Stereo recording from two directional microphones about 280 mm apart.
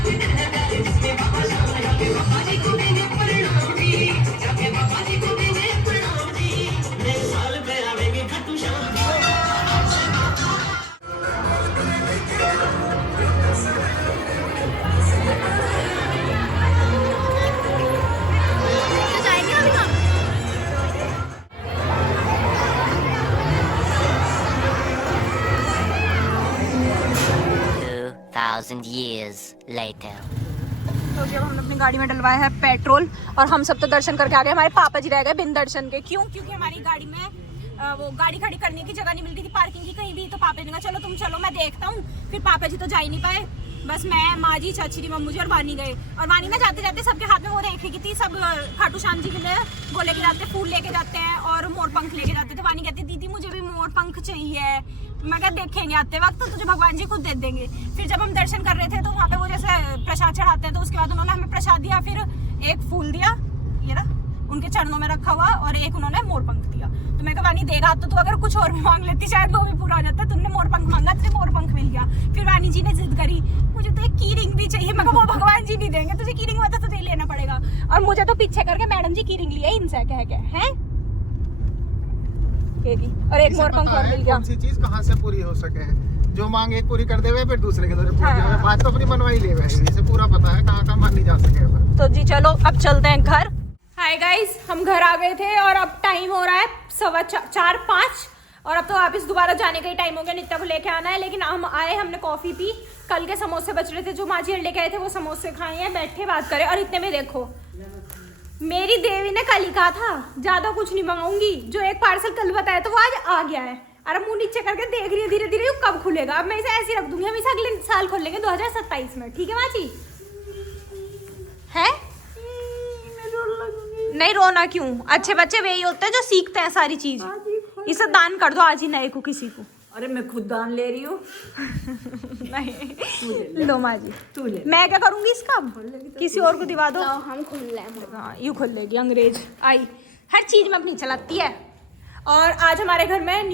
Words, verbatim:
Thousand years later. तो जब हमने अपनी गाड़ी में डलवाया है पेट्रोल और हम सब तो दर्शन करके आ गए, हमारे पापा जी रह गए बिन दर्शन के। क्यों? क्योंकि हमारी गाड़ी में आ, वो गाड़ी खड़ी करने की जगह नहीं मिलती थी, पार्किंग की कहीं भी। तो पापा ने कहा चलो तुम चलो मैं देखता हूँ। फिर पापा जी तो जा ही नहीं पाए, बस मैं, माँ जी, चाची जी, मम्मू जी और वानी गए। और वानी में जाते जाते सबके हाथ में वो रेखी की थी, सब खाटू श्याम जी के लिए वो लेके जाते, फूल लेके जाते हैं और मोर पंख लेके जाते थे। वानी कहती दीदी मुझे भी मोर पंख चाहिए। मैं क्या देखेंगे आते वक्त, तो तुझे भगवान जी खुद दे देंगे। फिर जब हम दर्शन कर रहे थे तो वहाँ पे वो जैसे प्रसाद चढ़ाते हैं, तो उसके बाद उन्होंने हमें प्रसाद दिया, फिर एक फूल दिया, ये ना उनके चरणों में रखा हुआ, और एक उन्होंने मोर पंख दिया। तो मैं कहा वानी देगा तो तू अगर कुछ और भी मांग लेती शायद वो भी पूरा हो जाता। तुमने मोर पंख मांगा, तुझे मोर पंख मिल गया। फिर वानी जी ने जिद करी मुझे तो एक की रिंग भी चाहिए। मैं कहा वो भगवान जी नहीं देंगे, तुझे की रिंग हुआ तो तुझे लेना पड़ेगा। और मुझे तो पीछे करके मैडम जी की रिंग लिया इनसे कह के हैं, और एक मोर पंख और मिल गया। कौन सी चीज कहाँ से पूरी हो सके है, जो मांग एक पूरी कर देवे फिर दूसरे के दौरे पूरी हाँ। बात तो अपनी मनवाई ले गए, इसे पूरा पता है कहाँ कहाँ मांगी जा सके। तो जी चलो अब चलते हैं घर। हाय गाइस, हम घर आ गए थे और अब टाइम हो रहा है सवा चार पाँच, और अब तो वापस दोबारा जाने का ही टाइम हो गया। नित्या को लेके आना है, लेकिन हम आए, हमने कॉफी पी, कल के समोसे बच रहे थे जो माँ जी लेके आए थे, वो समोसे खाए हैं, बैठे बात करें। और इतने में देखो मेरी देवी ने कल ही कहा था ज्यादा कुछ नहीं मंगाऊंगी, जो एक पार्सल कल बताया तो वो आज आ गया है। अरे मुंह नीचे करके देख रही है धीरे धीरे कब खुलेगा। अब मैं इसे ऐसे रख दूंगी, हम इसे अगले साल खोल लेंगे दो हजार सत्ताईस में, ठीक है माँ जी? है नहीं रोना क्यों, अच्छे बच्चे वे ही होते हैं जो सीखते हैं सारी चीज। इसे दान कर दो आज ही नए को किसी को। अरे मैं खुद दान ले रही हूँ। नहीं लो माँ जी तू ले, मैं क्या करूंगी इसका, किसी और को दिवा दो। हम खोल लेंगे। हाँ यूँ खोल लेगी, अंग्रेज आई हर चीज में अपनी चलाती है। और आज हमारे घर में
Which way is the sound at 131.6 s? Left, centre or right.
Centre.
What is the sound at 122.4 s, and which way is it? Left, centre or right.
Speech, centre.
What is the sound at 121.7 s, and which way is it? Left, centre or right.
Babbling, centre.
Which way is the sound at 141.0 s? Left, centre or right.
Centre.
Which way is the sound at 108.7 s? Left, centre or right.
Centre.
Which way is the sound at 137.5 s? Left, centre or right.
Centre.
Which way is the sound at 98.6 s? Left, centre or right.
Centre.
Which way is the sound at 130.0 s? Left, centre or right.
Centre.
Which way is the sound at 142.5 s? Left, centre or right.
Centre.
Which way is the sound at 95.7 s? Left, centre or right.
Centre.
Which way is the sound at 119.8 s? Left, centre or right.
Centre.